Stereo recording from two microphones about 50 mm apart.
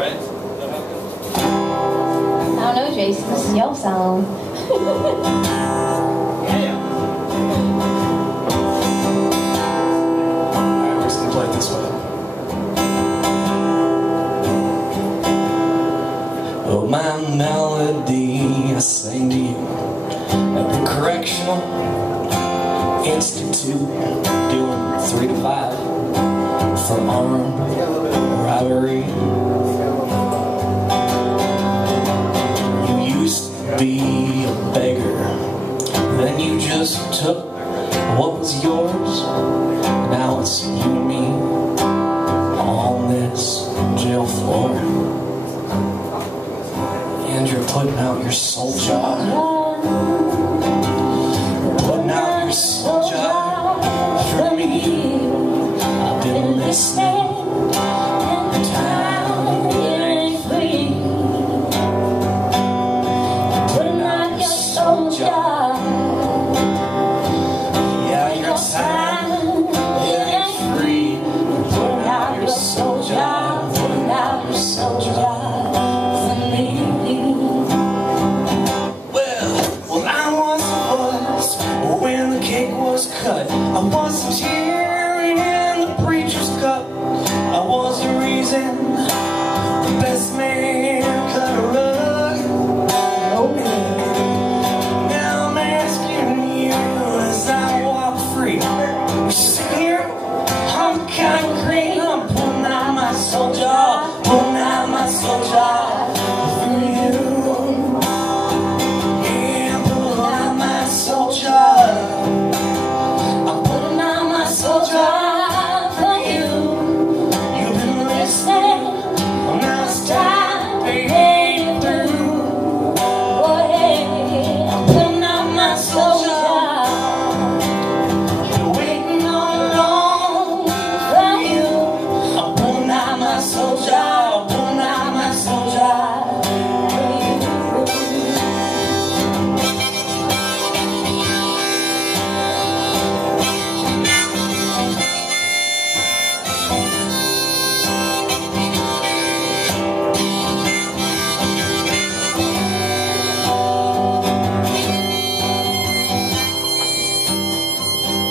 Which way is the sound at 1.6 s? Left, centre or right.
Centre.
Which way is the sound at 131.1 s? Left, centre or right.
Centre.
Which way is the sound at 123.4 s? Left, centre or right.
Centre.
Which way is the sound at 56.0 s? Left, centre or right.
Centre.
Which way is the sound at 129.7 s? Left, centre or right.
Centre.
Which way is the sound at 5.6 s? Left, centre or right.
Centre.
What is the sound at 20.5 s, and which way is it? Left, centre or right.
Music, centre.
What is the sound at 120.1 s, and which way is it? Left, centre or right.
Music, centre.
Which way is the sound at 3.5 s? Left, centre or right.
Centre.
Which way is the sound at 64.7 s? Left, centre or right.
Centre.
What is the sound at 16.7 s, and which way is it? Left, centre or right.
Mantra, centre.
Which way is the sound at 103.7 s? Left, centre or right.
Centre.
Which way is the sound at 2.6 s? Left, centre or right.
Centre.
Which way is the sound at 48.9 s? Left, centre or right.
Centre.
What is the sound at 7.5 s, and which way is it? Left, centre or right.
Music, centre.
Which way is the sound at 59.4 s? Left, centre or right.
Centre.